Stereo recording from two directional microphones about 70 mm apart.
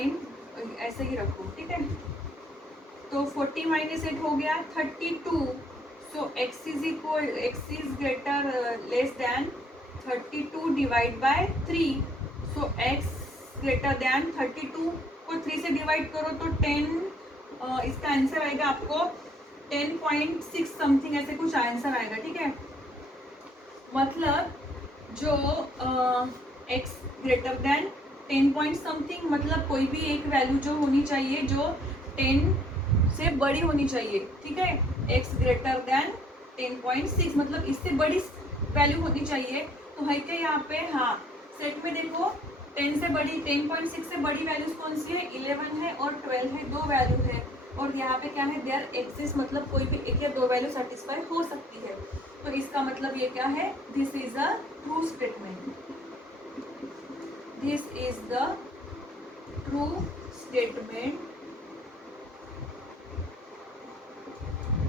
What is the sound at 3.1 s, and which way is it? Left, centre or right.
A woman's voice, centre.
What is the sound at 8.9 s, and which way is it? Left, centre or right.
A woman's voice, centre.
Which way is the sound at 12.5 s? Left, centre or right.
Centre.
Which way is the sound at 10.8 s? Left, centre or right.
Centre.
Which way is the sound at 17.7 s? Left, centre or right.
Centre.